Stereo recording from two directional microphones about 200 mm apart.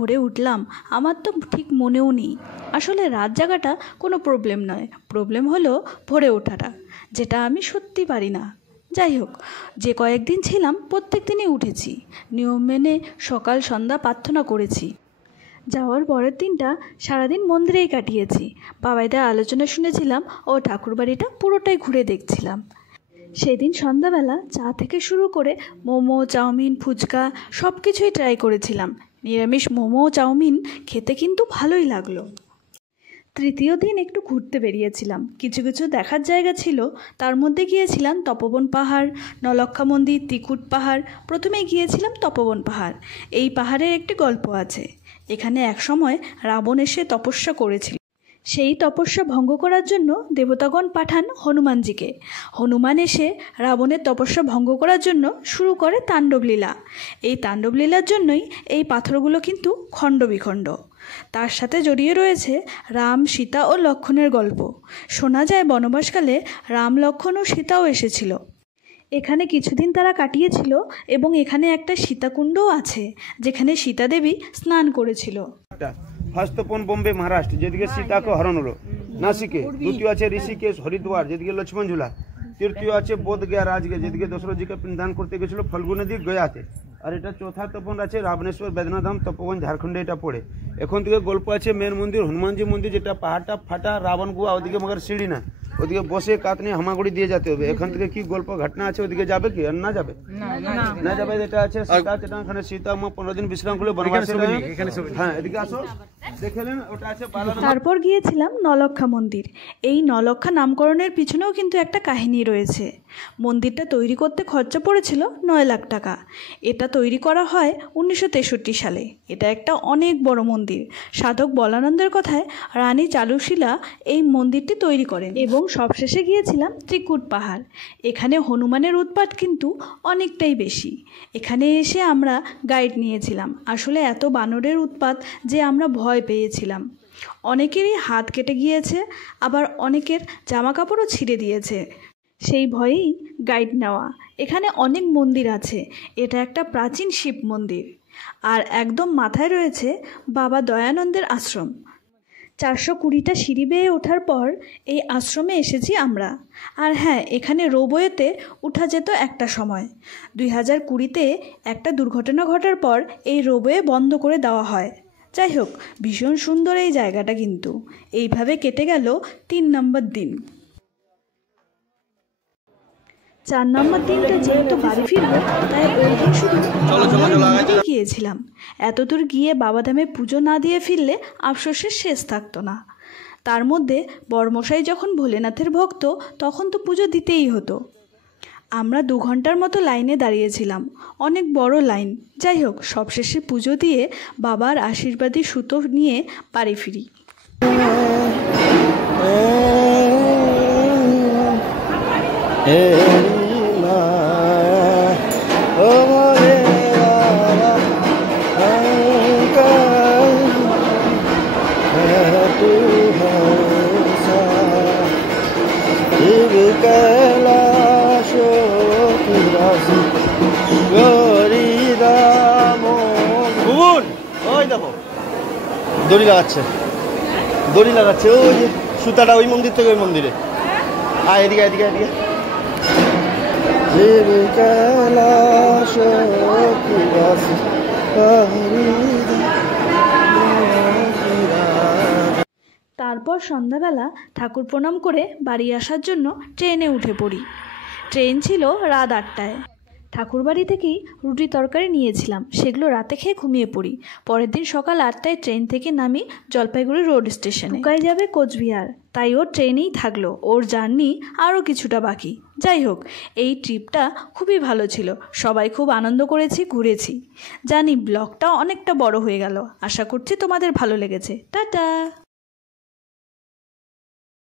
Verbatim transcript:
ভোরে উঠলাম আমার তো ঠিক মনেও নেই। আসলে রাত জাগাটা কোনো প্রবলেম নয়, প্রবলেম হলো ভোরে ওঠাটা, যেটা আমি সত্যি পারি না। যাই হোক, যে কয়েকদিন ছিলাম প্রত্যেক দিনই উঠেছি, নিয়ম মেনে সকাল সন্ধ্যা প্রার্থনা করেছি। যাওয়ার পরের দিনটা সারাদিন মন্দিরেই কাটিয়েছি। বাবাইদার আলোচনা শুনেছিলাম ও ঠাকুরবাড়িটা পুরোটাই ঘুরে দেখছিলাম। সেদিন সন্ধ্যাবেলা চা থেকে শুরু করে মোমো, চাউমিন, ফুচকা সব কিছুই ট্রাই করেছিলাম। নিরামিষ মোমো, চাউমিন খেতে কিন্তু ভালোই লাগলো। তৃতীয় দিন একটু ঘুরতে বেরিয়েছিলাম, কিছু কিছু দেখার জায়গা ছিল। তার মধ্যে গিয়েছিলাম তপোবন পাহাড়, নলক্ষা মন্দির, ত্রিকুট পাহাড়। প্রথমে গিয়েছিলাম তপোবন পাহাড়। এই পাহাড়ের একটি গল্প আছে। এখানে একসময় রাবণ এসে তপস্যা করেছিল। সেই তপস্যা ভঙ্গ করার জন্য দেবতাগণ পাঠান হনুমানজিকে। হনুমান এসে রাবণের তপস্যা ভঙ্গ করার জন্য শুরু করে তাণ্ডবলীলা। এই তাণ্ডবলীলার জন্যই এই পাথরগুলো কিন্তু খণ্ড বিখণ্ড। তার সাথে জড়িয়ে রয়েছে রাম, সীতা ও লক্ষ্মণের গল্প। শোনা যায় বনবাসকালে রাম, লক্ষ্মণ ও সীতাও এসেছিল। এখানে কিছুদিন তারা কাটিয়েছিল এবং এখানে একটা সীতাকুণ্ডও আছে, যেখানে সীতা দেবী স্নান করেছিল। ফার্স্টপন বোম্বে মহারাষ্ট্র, যেদিকে সীতাকে হরণ হলো নাসিকে। দ্বিতীয় আছে ঋষিকেশ হরিদ্বার, যেদিকে লক্ষ্মণ ঝুলা। তৃতীয় আছে বোধগয়া রাজগে, যেদিকে দশরথজিকে পিণ্ডদান করতে গেছিল ফল্গু নদী গয়াতে। আর এটা চৌথা তপন আছে রাবণেশ্বর বেদনাধাম তপবন, ঝাড়খণ্ডে এটা পড়ে। এখন থেকে গল্প আছে মেন মন্দির হনুমানজি মন্দির, যেটা পাহাড়টা ফাটা, রাবণ গুয়া, ওদিকে মগর সিঁড়ি না, ওদিকে বসে কাতনি হামাগুড়ি দিয়ে যেতে হবে। এখান থেকে কি গল্প ঘটনা আছে, ওদিকে যাবে কি আর না যাবে? না যাবে। এটা আছে সীতা, এখানে সীতা মা পনেরো দিন বিশ্রাম করলে বনবাসে। হ্যাঁ, এদিকে আসো, দেখলেন ওটা আছে। তারপর গিয়েছিলাম নলক্ষা মন্দির। এই নলক্ষা নামকরণের পিছনেও কিন্তু একটা কাহিনী রয়েছে। মন্দিরটা তৈরি করতে খরচা পড়েছিল নয় লাখ টাকা। এটা তৈরি করা হয় উনিশশো তেষট্টি সালে। এটা একটা অনেক বড় মন্দির। সাধক বলানন্দের কথায় রানী চারুশীলা এই মন্দিরটি তৈরি করেন। এবং সবশেষে গিয়েছিলাম ত্রিকুট পাহাড়। এখানে হনুমানের উৎপাত কিন্তু অনেকটাই বেশি। এখানে এসে আমরা গাইড নিয়েছিলাম। আসলে এত বানরের উৎপাত যে আমরা ভয় পেয়েছিলাম। অনেকেরই হাত কেটে গিয়েছে, আবার অনেকের জামা কাপড়ও ছিঁড়ে দিয়েছে। সেই ভয়েই গাইড নেওয়া। এখানে অনেক মন্দির আছে। এটা একটা প্রাচীন শিব মন্দির। আর একদম মাথায় রয়েছে বাবা দয়ানন্দের আশ্রম। চারশো কুড়িটা সিঁড়ি বেয়ে ওঠার পর এই আশ্রমে এসেছি আমরা। আর হ্যাঁ, এখানে রোবওয়েতে উঠা যেত একটা সময়। দুই হাজার কুড়িতে একটা দুর্ঘটনা ঘটার পর এই রোবওয়ে বন্ধ করে দেওয়া হয়। যাই হোক, ভীষণ সুন্দর এই জায়গাটা কিন্তু। এইভাবে কেটে গেল তিন নম্বর দিন। চার নম্বর দিনটা যেহেতু বাড়ি ফিরবো, তাই ওই দিন শুধু গিয়েছিলাম। এতদূর গিয়ে বাবাধামে পুজো না দিয়ে ফিরলে আফসোসের শেষ থাকতো না। তার মধ্যে বড়মশাই যখন ভোলেনাথের ভক্ত, তখন তো পুজো দিতেই হতো। আমরা দু ঘন্টার মতো লাইনে দাঁড়িয়েছিলাম, অনেক বড় লাইন। যাই হোক, সবশেষে পুজো দিয়ে বাবার আশীর্বাদী সুতো নিয়ে বাড়ি ফিরি। দড়ি লাগাচ্ছে দড়ি লাগাচ্ছে ওই যে সুতাটা, ওই মন্দির থেকে ওই মন্দিরে। আয় এদিকে এদিকে এদিকে। তারপর সন্ধ্যাবেলা ঠাকুর প্রণাম করে বাড়ি আসার জন্য ট্রেনে উঠে পড়ি। ট্রেন ছিল রাত আটটায়। ঠাকুরবাড়ি থেকেই রুটি তরকারি নিয়েছিলাম, সেগুলো রাতে খেয়ে ঘুমিয়ে পড়ি। পরের দিন সকাল আটটায় ট্রেন থেকে নামি জলপাইগুড়ি রোড স্টেশনে। ঢুকাই যাবে কোচবিহার, তাই ও ট্রেনেই থাকলো। ওর জার্নি আরও কিছুটা বাকি। যাই হোক, এই ট্রিপটা খুবই ভালো ছিল। সবাই খুব আনন্দ করেছি, ঘুরেছি। জানি ব্লগটা অনেকটা বড় হয়ে গেল। আশা করছি তোমাদের ভালো লেগেছে। টাটা।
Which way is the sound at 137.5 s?
45° left (ahead or behind).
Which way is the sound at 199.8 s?
35° left (ahead or behind).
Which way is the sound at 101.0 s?
5° left (ahead or behind).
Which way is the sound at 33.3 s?
50° left (ahead or behind).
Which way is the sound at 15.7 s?
50° left (ahead or behind).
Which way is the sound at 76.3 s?
5° left (ahead or behind).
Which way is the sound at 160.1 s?
50° left (ahead or behind).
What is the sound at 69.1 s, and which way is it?
Speech, 45° left (ahead or behind).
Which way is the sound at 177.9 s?
50° left (ahead or behind).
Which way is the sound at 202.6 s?
40° left (ahead or behind).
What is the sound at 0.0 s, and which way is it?
A woman's voice, 50° left (ahead or behind).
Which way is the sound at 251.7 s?
50° left (ahead or behind).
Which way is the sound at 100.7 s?
15° right (ahead or behind).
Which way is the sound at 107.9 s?
45° left (ahead or behind).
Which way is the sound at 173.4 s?
50° left (ahead or behind).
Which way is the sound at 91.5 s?
10° left (ahead or behind).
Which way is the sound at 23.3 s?
50° left (ahead or behind).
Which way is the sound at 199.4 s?
20° left (ahead or behind).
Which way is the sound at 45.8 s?
50° left (ahead or behind).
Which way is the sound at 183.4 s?
50° left (ahead or behind).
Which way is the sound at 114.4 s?
45° left (ahead or behind).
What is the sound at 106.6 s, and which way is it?
A man's voice, 5° left (ahead or behind).